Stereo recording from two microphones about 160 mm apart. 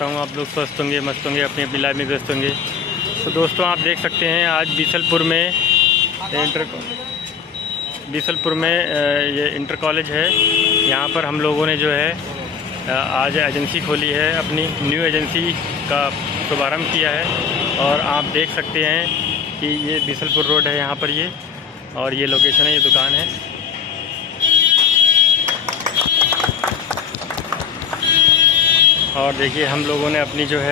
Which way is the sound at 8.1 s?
5° right (ahead or behind).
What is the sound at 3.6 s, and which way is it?
Speech, 10° right (ahead or behind).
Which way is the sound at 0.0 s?
Centre (ahead or behind).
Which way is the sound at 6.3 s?
20° right (ahead or behind).